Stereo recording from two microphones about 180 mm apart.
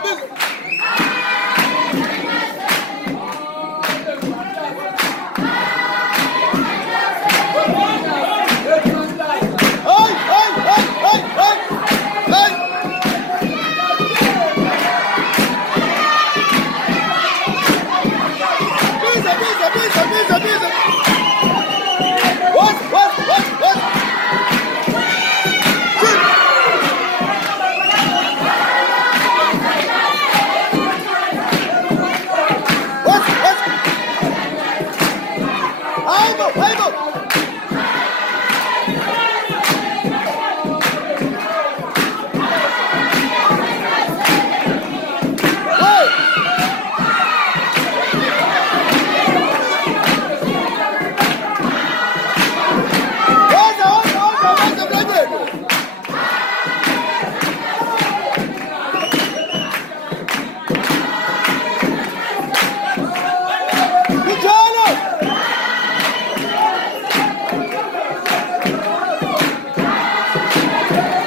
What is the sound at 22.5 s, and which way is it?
Crowd, 30° left (ahead or behind).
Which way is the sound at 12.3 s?
25° left (ahead or behind).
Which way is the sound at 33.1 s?
20° left (ahead or behind).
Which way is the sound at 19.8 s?
25° left (ahead or behind).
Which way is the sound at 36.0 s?
25° left (ahead or behind).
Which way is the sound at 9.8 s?
30° left (ahead or behind).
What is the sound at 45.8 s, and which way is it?
Slam, 25° left (ahead or behind).